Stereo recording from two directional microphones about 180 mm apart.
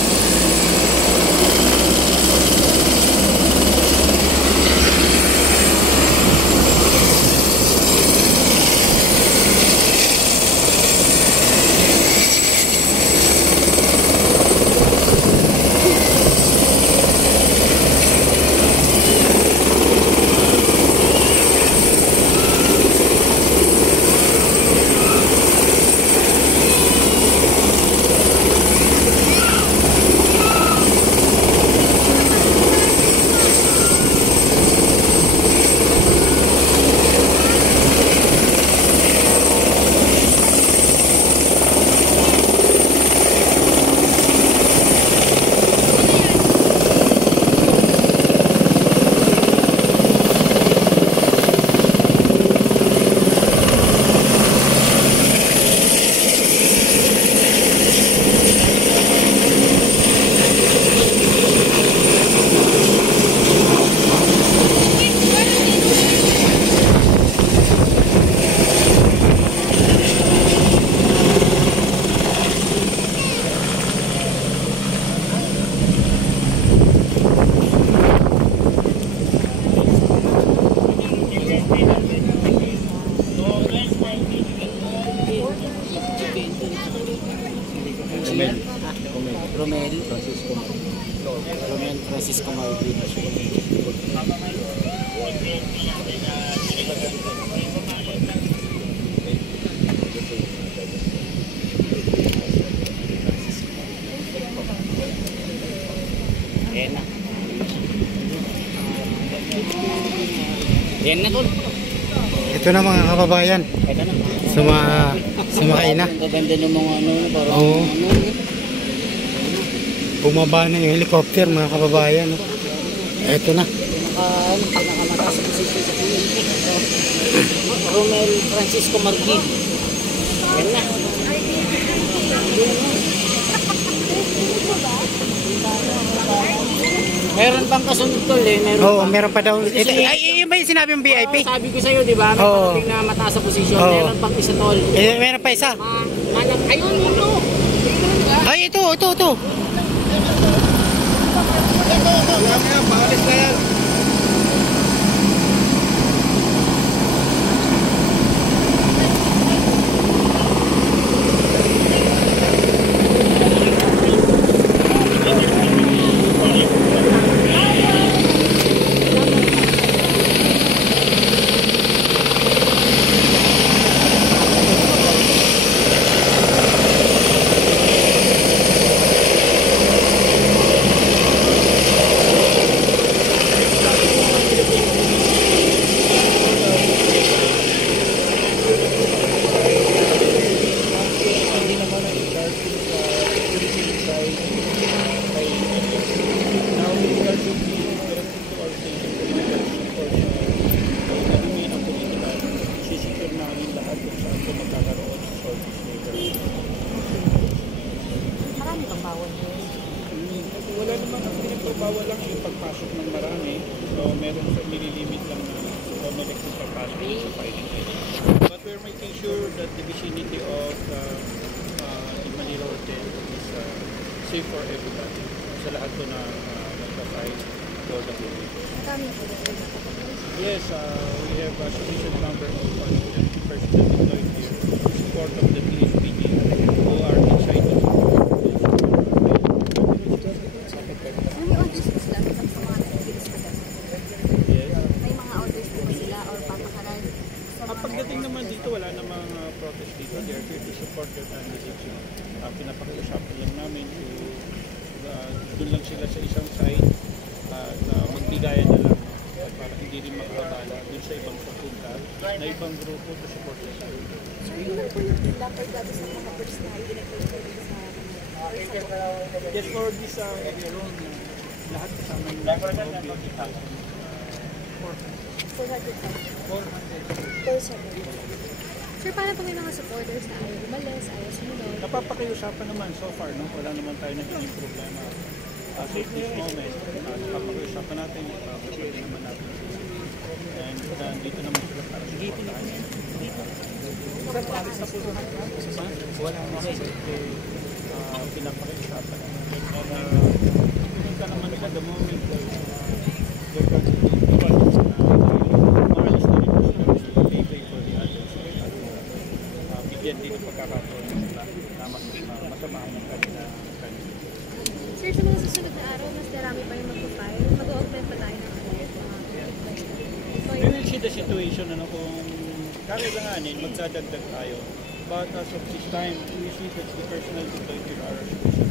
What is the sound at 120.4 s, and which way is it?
Speech, 35° right (ahead or behind).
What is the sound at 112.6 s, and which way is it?
A man's voice, 15° right (ahead or behind).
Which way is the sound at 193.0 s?
55° right (ahead or behind).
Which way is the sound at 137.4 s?
5° right (ahead or behind).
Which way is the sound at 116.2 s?
45° right (ahead or behind).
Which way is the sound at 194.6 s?
60° right (ahead or behind).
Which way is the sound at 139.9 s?
5° left (ahead or behind).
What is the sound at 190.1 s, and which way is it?
Ratchet, 50° right (ahead or behind).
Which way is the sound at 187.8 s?
45° right (ahead or behind).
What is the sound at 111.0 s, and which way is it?
Vehicle, 45° right (ahead or behind).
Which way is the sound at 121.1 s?
10° right (ahead or behind).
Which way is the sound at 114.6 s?
10° right (ahead or behind).